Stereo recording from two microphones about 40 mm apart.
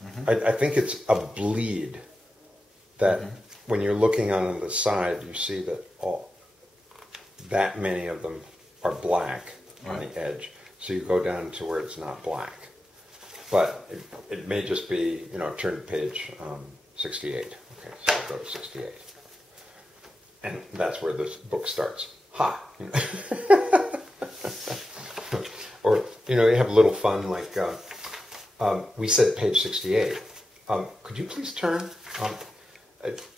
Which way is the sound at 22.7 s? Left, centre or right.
Right.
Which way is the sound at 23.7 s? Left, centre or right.
Right.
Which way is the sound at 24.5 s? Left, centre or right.
Centre.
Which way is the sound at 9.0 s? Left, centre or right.
Right.